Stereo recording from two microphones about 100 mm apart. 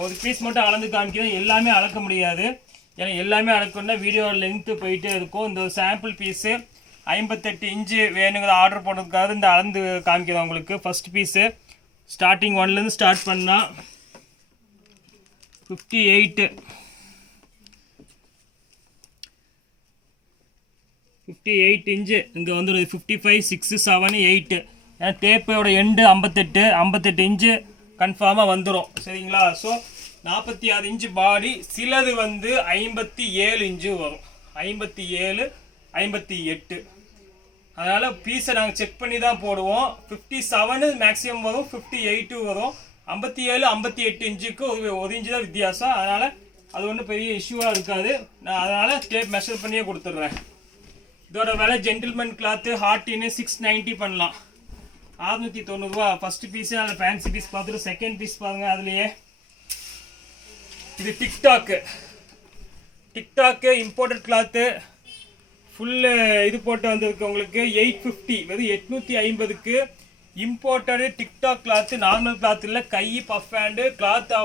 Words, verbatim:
ஒரு பீஸ் மட்டும் அளந்து காமிக்கிறேன், எல்லாமே அளக்க முடியாது. ஏன்னா எல்லாமே அளக்கணும்னா வீடியோ லென்த்து போயிட்டே இருக்கும். இந்த சாம்பிள் பீஸு ஐம்பத்தெட்டு இன்ச்சு வேணுங்கிற ஆர்டர் போடுறதுக்காக இந்த அளந்து காமிக்கிறேன் உங்களுக்கு. ஃபஸ்ட் பீஸு ஸ்டார்டிங் ஒன்லேருந்து ஸ்டார்ட் பண்ணால் fifty eight fifty eight inch இங்கே வந்துடுது. Fifty five six seven eight, ஏன்னா டேப்போட எண்டு ஐம்பத்தெட்டு ஐம்பத்தெட்டு இன்ச்சு கன்ஃபார்மாக வந்துடும். சரிங்களா? ஸோ நாற்பத்தி ஆறு இன்ச்சு பாடி, சிலது வந்து ஐம்பத்தி ஏழு இன்ச்சு வரும், ஐம்பத்தி ஏழு ஐம்பத்தி எட்டு. அதனால் பீஸை நாங்கள் செக் பண்ணி தான் போடுவோம். ஃபிஃப்டி செவனு மேக்ஸிமம் வரும், ஃபிஃப்டி எயிட்டு வரும். ஐம்பத்தி ஏழு ஐம்பத்தி எட்டு இன்ச்சுக்கு ஒரு ஒரு இன்ச்சு தான் வித்தியாசம். அதனால் அது ஒன்றும் பெரிய இஷ்யூவாக இருக்காது. நான் அதனால் டேப் மெஷர் பண்ணியே கொடுத்துட்றேன். இதோட விலை ஜென்டில்மேன் கிளாத்து ஹார்டின்னு சிக்ஸ் நைன்ட்டி பண்ணலாம், அறுநூற்றி தொண்ணூறுரூவா. ஃபஸ்ட்டு பீஸு அதில் ஃபேன்சி பீஸ் பார்த்துட்டு செகண்ட் பீஸ் பாருங்கள். அதுலேயே இது TikTok TikTok imported cloth full இது போட்டு வந்திருக்கு உங்களுக்கு. எயிட் ஃபிஃப்டி வெறும் எட்நூற்றி ஐம்பதுக்கு imported TikTok cloth. Normal cloth இல்லை, கை பஃப் ஹேண்டு கிளாத்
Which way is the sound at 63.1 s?
15° right (ahead or behind).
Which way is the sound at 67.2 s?
30° right (ahead or behind).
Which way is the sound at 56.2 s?
45° right (ahead or behind).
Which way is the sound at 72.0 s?
30° right (ahead or behind).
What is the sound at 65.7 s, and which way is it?
A man's voice, 15° right (ahead or behind).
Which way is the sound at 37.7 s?
35° right (ahead or behind).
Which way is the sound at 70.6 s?
15° right (ahead or behind).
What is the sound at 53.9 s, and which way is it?
Speech, 40° right (ahead or behind).